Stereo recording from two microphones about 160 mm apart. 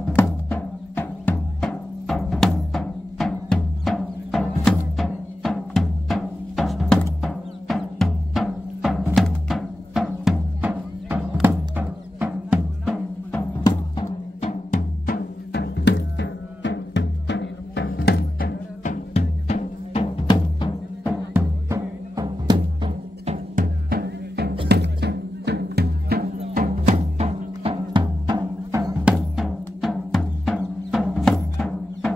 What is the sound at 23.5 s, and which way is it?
Music, 65° right (ahead or behind).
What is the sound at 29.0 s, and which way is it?
Music, centre (ahead or behind).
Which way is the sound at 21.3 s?
20° right (ahead or behind).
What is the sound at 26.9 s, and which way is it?
Music, 45° right (ahead or behind).